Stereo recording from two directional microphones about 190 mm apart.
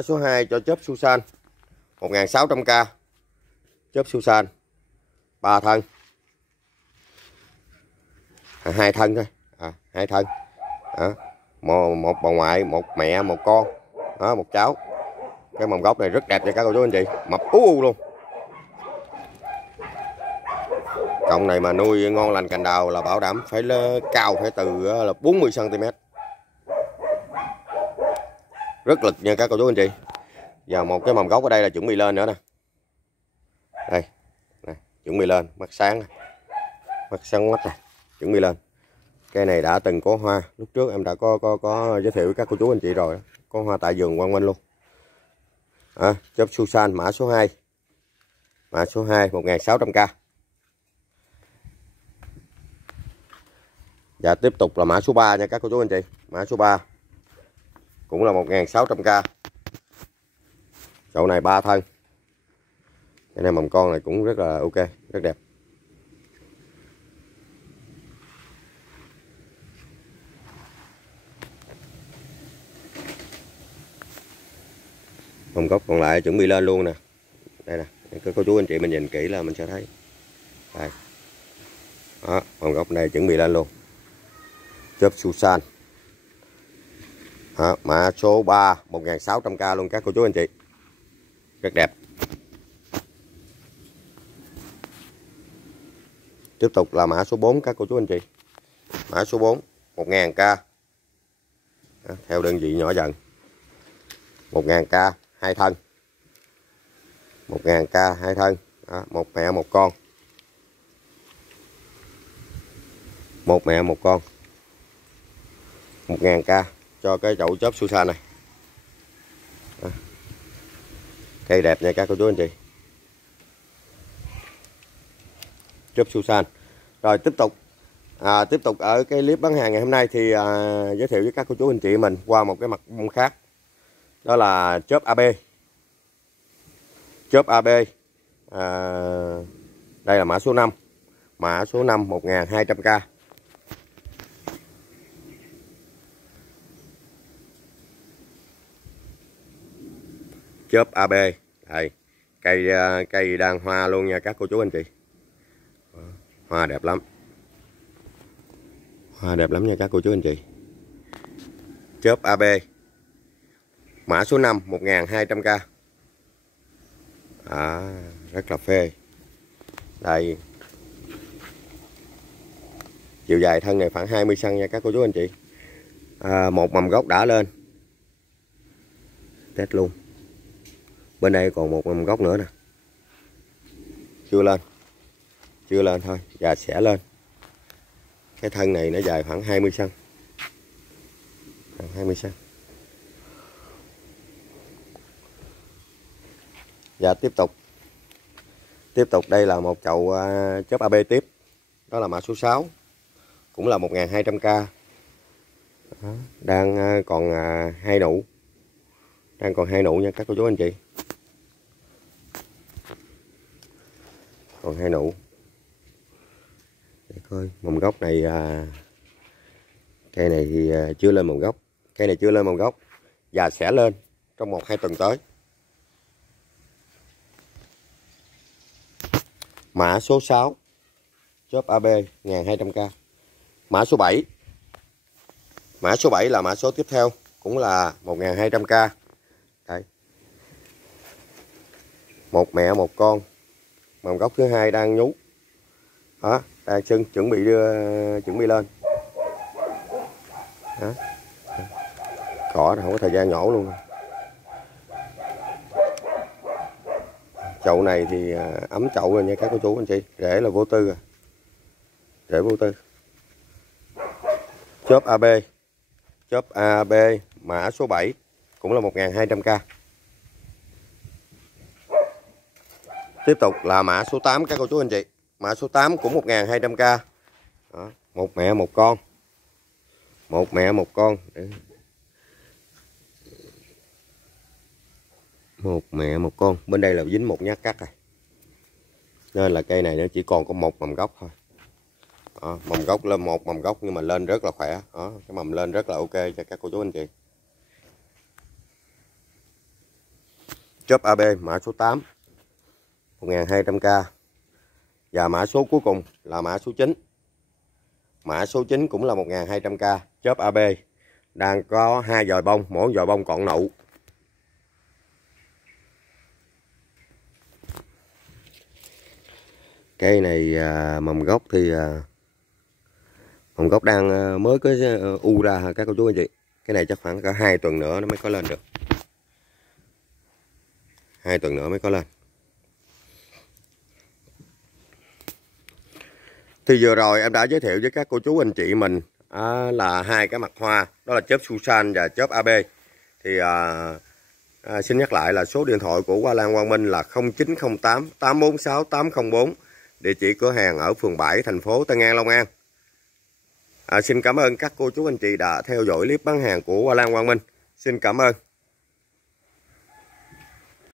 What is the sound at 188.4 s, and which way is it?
Speech, centre (ahead or behind).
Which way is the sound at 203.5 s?
Centre (ahead or behind).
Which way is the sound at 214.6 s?
10° left (ahead or behind).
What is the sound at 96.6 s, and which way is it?
Speech, 20° left (ahead or behind).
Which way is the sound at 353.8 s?
10° left (ahead or behind).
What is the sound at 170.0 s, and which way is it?
Speech, 5° left (ahead or behind).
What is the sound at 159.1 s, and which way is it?
A man's voice, 40° left (ahead or behind).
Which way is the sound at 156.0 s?
5° left (ahead or behind).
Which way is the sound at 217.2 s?
15° left (ahead or behind).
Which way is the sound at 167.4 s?
5° left (ahead or behind).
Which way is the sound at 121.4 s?
5° left (ahead or behind).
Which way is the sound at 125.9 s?
10° left (ahead or behind).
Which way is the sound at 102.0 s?
Centre (ahead or behind).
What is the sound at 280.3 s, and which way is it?
Speech, 10° left (ahead or behind).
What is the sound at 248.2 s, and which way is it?
Speech, 10° left (ahead or behind).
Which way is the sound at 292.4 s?
Centre (ahead or behind).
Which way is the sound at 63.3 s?
15° left (ahead or behind).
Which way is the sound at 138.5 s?
10° left (ahead or behind).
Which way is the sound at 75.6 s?
Centre (ahead or behind).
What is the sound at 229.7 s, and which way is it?
Speech, 15° left (ahead or behind).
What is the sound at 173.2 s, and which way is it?
A man's voice, 5° left (ahead or behind).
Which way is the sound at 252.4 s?
10° left (ahead or behind).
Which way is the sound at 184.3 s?
5° left (ahead or behind).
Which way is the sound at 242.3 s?
15° left (ahead or behind).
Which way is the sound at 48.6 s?
10° left (ahead or behind).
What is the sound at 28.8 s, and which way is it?
Speech, centre (ahead or behind).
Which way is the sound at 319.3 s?
25° left (ahead or behind).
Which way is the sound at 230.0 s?
35° left (ahead or behind).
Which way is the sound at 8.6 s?
5° left (ahead or behind).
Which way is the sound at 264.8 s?
10° left (ahead or behind).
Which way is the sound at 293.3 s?
Centre (ahead or behind).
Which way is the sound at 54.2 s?
25° right (ahead or behind).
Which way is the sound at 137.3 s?
10° left (ahead or behind).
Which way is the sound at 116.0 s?
15° left (ahead or behind).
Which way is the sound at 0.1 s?
10° right (ahead or behind).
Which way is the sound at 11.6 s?
5° left (ahead or behind).